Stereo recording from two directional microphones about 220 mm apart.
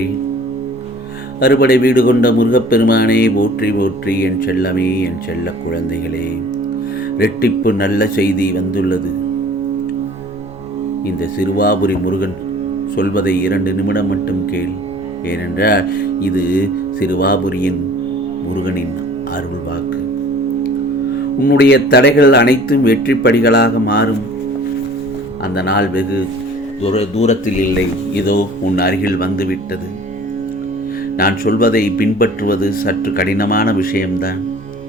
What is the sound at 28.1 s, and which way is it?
Speech, 45° left (ahead or behind).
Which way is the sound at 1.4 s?
40° left (ahead or behind).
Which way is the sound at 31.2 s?
40° left (ahead or behind).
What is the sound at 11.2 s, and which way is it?
Speech, 40° left (ahead or behind).